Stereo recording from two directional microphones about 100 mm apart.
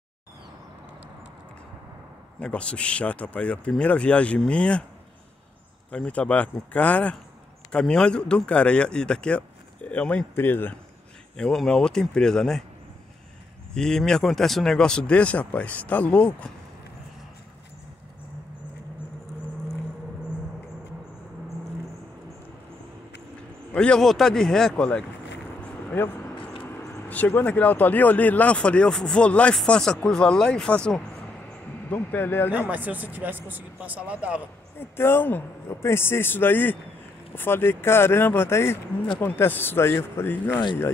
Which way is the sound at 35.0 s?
25° left (ahead or behind).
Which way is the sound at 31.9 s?
20° left (ahead or behind).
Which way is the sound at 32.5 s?
15° right (ahead or behind).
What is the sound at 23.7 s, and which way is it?
A man's voice, 10° left (ahead or behind).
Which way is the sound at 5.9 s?
10° left (ahead or behind).